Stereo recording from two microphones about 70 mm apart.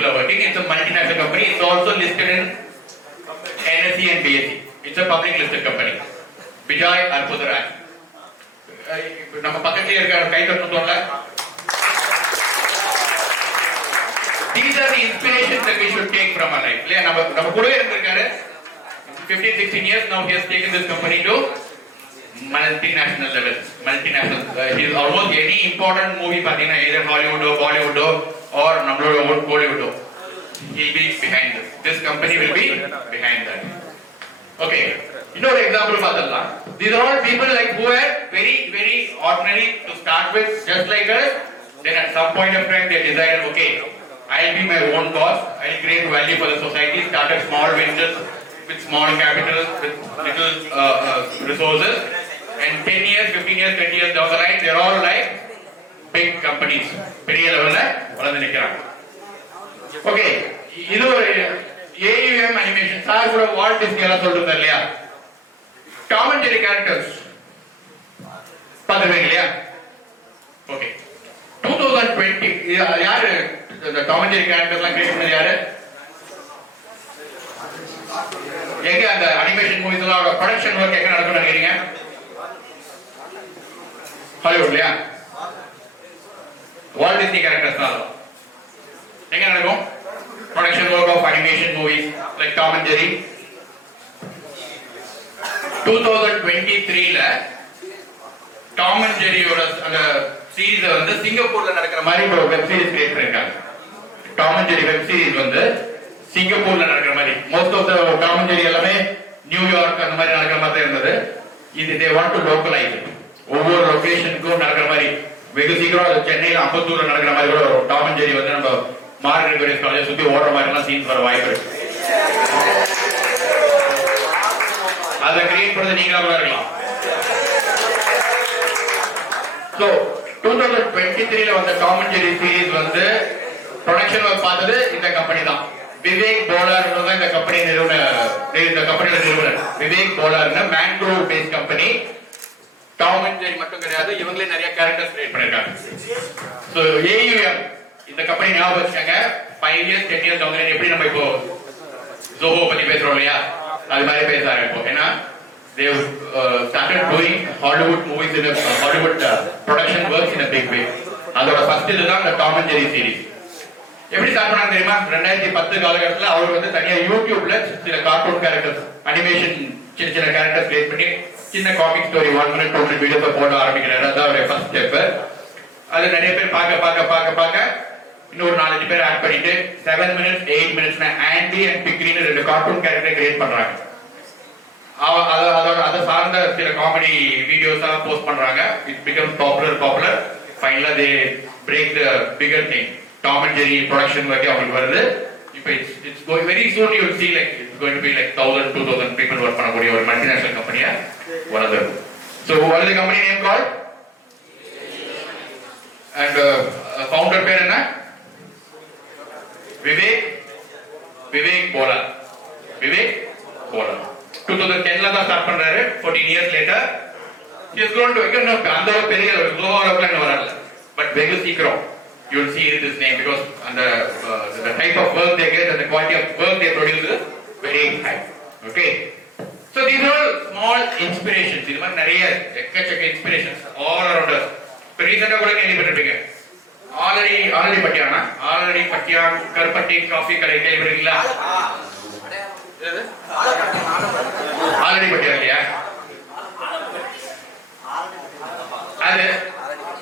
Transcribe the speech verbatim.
Okay, it's a multinational company. It's also listed in N S E and B S E. It's a public listed company. Vijay Arpudarai. நம்ம பக்கத்துல இருக்க கை தட்டுறோம்ல. These are the inspirations that we should take from our life. இல்லையா நம்ம நம்ம கூடவே இருந்திருக்காரு. fifteen sixteen years now he has taken this company to multinational level. Multinational. Uh, he is almost any important movie pathina either Hollywood or Bollywood or nammaloda own Bollywood. He will be behind this. This company will be behind that. Okay. Another example paathalam. These are all people like who were very very ordinary to start with, just like us. Then at some point of time they decided, okay, I'll be my own boss. I'll create value for the society. Started small ventures with small capital, with little uh, uh, resources. And ten years, fifteen years, twenty years down the line, they're all like big companies. Periya level la valandu nikkranga. Okay, idu A U M animation. Sir kuda Walt Disney la solrundha illaya. Tom and Jerry characters. Pathirunga illaya. Okay. twenty twenty yaar the Tom and Jerry characters la create pannadhu yaar? Enga and animation movies la production work enga nadakunu nenikiringa? Hollywood இல்லையா? Walt Disney characters தான். எங்க நடக்கும்? Production work of animation movies like Tom and Jerry. twenty twenty-three ல Tom and Jerry ஓட அந்த series வந்து சிங்கப்பூர்ல நடக்கிற மாதிரி ஒரு வெப் சீரிஸ் கிரியேட் பண்ணிருக்காங்க. Tom and Jerry web series வந்து சிங்கப்பூர்ல நடக்கிற மாதிரி. Most of the Tom and Jerry எல்லாமே நியூயார்க் அந்த மாதிரி நடக்கிற மாதிரி இருந்தது. இது they want to localize it. ஒவ்வொரு லொகேஷனுக்கும் நடக்கிற மாதிரி வெகு சீக்கிரம் சென்னையில அம்பத்தூர்ல நடக்கிற மாதிரி கூட வரும். டாம் அண்ட் ஜெரி வந்து நம்ம மார்கரெட் காலேஜ் சுத்தி ஓடுற மாதிரி எல்லாம் சீன்ஸ் வர வாய்ப்பு இருக்கு. அதை கிரியேட் பண்ணது நீங்களா கூட இருக்கலாம். சோ twenty twenty-three ல வந்த டாம் அண்ட் ஜெரி சீரிஸ் வந்து ப்ரொடக்ஷன் ஒர்க் பார்த்தது இந்த கம்பெனி தான். விவேக் போலார் தான் இந்த கம்பெனி நிறுவனர். இந்த கம்பெனியோட நிறுவனர் Vivek போலார்னு mangrove based company. Tom and Jerry மட்டும் கிடையாது, இவங்களே நிறைய கேரக்டர்ஸ் கிரியேட் பண்ணிருக்காங்க. சோ A U M இந்த கம்பெனி ஞாபகம் வச்சுக்கங்க. five years ten years down the line எப்படி நம்ம இப்போ Zoho பத்தி பேசுறோம் இல்லையா, அது மாதிரி பேச ஆரம்பிப்போம். ஏன்னா they uh, started doing Hollywood movies in a uh, Hollywood uh, production work in a big way. அதோட ஃபர்ஸ்ட் இதுதான் இந்த டாம் அண்ட் ஜெரி சீரிஸ். எப்படி ஸ்டார்ட் பண்ணாங்க தெரியுமா? ரெண்டாயிரத்தி பத்து காலகட்டத்தில் அவர் வந்து தனியா யூடியூப்ல சில கார்ட்டூன் கேரக்டர்ஸ் அனிமேஷன் சின்ன சின்ன கேரக்டர்ஸ் கிரியேட் பண்ணி சின்ன comic story one minute two minute videos போட ஆரம்பிக்கிறாரு. அதான் அவருடைய ஃபர்ஸ்ட் ஸ்டெப். அது நிறைய பேர் பார்க்க பார்க்க பார்க்க பார்க்க இன்னொரு நாலஞ்சு பேர் ஆட் பண்ணிட்டு seven minutes eight minutes aunty and பிக்ரின்னு ரெண்டு கார்ட்டூன் கேரக்டர் கிரியேட் பண்றாங்க. அதோட அதை சார்ந்த சில காமெடி வீடியோஸா போஸ்ட் பண்றாங்க. இட் பிகம்ஸ் பாப்புலர் பாப்புலர் ஃபைனலா தே break the figure thing. Tom and Jerry production வரைக்கும் அவங்களுக்கு வருது. இப்போ it's it's going very soon. You will see like it's going to be like one thousand two thousand people work பண்ணக்கூடிய ஒரு multinational கம்பெனியா வருது. So what is the company name called? And uh, founder பேர் என்ன? விவேக் விவேக் போலா. விவேக் போலா twenty ten ல தான் ஸ்டார்ட் பண்றாரு. fourteen years later he has grown to again அந்த பெரிய Zoho அளவுல இன்னும் வரல. பட் வெகு சீக்கிரம் you will see this name because and the uh, the type of work they get and the quality of work they produce is very high. Okay, so these are all small inspirations. இது மாதிரி நிறைய எக்கச்சக்க inspirations all around us. இப்போ ரீசெண்டா கூட கேள்விப்பட்டிருப்பீங்க already already பட்டியானா already பட்டியான் கருப்பட்டி coffee கடை கேள்விப்பட்டிருக்கீங்களா? ஆல்ரெடி பட்டியா இல்லையா? அது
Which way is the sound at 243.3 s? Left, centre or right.
Left.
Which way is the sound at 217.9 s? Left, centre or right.
Centre.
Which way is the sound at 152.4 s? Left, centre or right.
Centre.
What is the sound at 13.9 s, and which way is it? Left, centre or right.
Applause, centre.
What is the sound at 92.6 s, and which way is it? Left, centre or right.
A man's voice, centre.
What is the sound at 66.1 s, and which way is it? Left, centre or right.
A man's voice, centre.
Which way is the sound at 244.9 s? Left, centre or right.
Centre.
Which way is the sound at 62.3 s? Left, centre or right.
Centre.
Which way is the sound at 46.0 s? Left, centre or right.
Centre.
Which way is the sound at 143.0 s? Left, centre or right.
Centre.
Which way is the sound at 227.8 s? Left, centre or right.
Centre.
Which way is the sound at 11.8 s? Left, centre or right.
Right.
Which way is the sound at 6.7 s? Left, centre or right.
Centre.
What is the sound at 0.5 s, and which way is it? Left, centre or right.
A man's voice, centre.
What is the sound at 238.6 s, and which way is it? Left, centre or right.
A man's voice, centre.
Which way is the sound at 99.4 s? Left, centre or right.
Centre.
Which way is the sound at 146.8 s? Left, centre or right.
Centre.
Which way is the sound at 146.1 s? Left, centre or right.
Right.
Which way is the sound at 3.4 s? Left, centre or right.
Right.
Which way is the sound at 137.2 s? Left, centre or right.
Centre.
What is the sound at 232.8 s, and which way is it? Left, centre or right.
A man's voice, centre.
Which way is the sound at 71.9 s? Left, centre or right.
Centre.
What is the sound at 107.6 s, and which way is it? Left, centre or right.
A man's voice, centre.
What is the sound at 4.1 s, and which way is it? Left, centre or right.
A man's voice, centre.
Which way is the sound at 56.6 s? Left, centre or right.
Centre.